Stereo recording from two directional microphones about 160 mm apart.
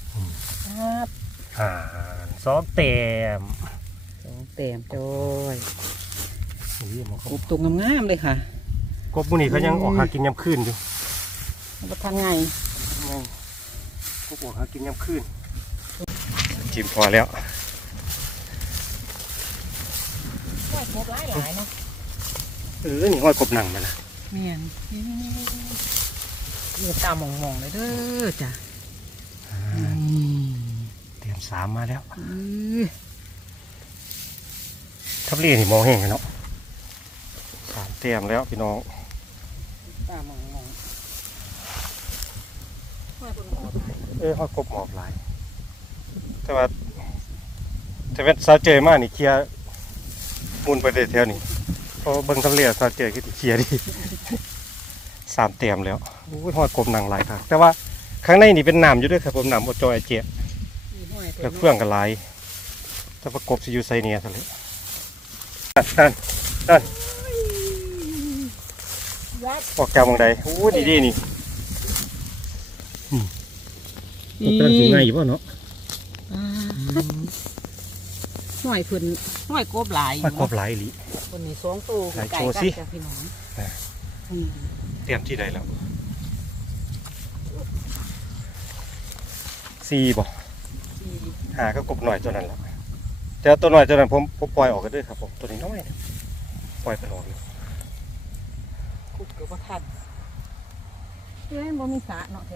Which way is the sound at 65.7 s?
Centre (ahead or behind).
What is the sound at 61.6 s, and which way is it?
Speech, centre (ahead or behind).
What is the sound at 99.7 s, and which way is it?
Speech, centre (ahead or behind).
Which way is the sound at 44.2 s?
5° right (ahead or behind).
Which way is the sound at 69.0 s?
5° right (ahead or behind).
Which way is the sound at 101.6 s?
10° right (ahead or behind).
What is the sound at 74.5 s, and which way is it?
Speech, 10° right (ahead or behind).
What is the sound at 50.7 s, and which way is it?
Speech, 5° right (ahead or behind).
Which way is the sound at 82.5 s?
Centre (ahead or behind).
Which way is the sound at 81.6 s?
20° right (ahead or behind).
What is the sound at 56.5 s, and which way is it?
Speech, 10° left (ahead or behind).